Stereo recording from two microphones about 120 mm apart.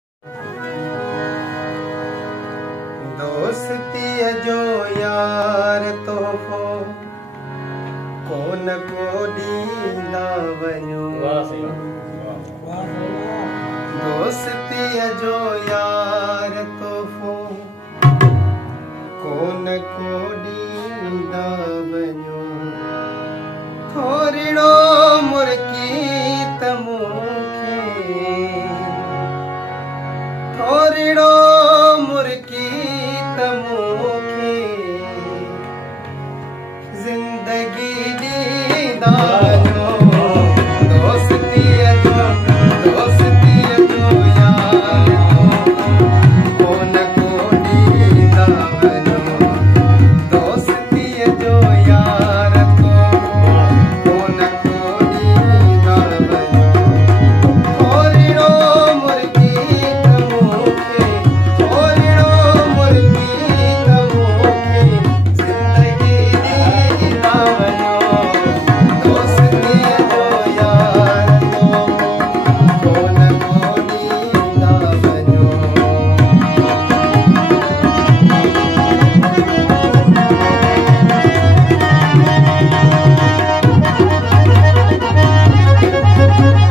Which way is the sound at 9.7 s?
25° left (ahead or behind).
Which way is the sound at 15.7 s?
25° right (ahead or behind).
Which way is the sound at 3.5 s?
25° left (ahead or behind).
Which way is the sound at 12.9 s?
10° left (ahead or behind).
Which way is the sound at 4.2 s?
25° right (ahead or behind).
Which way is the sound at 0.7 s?
15° left (ahead or behind).